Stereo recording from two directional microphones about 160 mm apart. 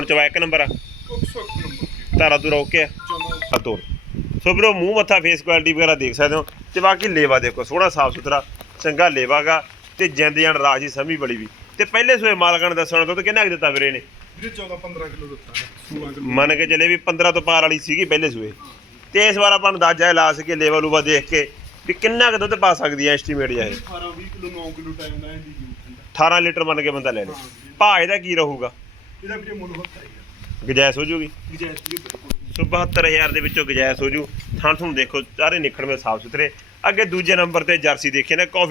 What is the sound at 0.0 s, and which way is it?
Speech, 5° right (ahead or behind).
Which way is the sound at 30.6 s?
10° right (ahead or behind).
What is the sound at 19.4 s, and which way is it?
A man's voice, 5° right (ahead or behind).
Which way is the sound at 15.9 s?
15° right (ahead or behind).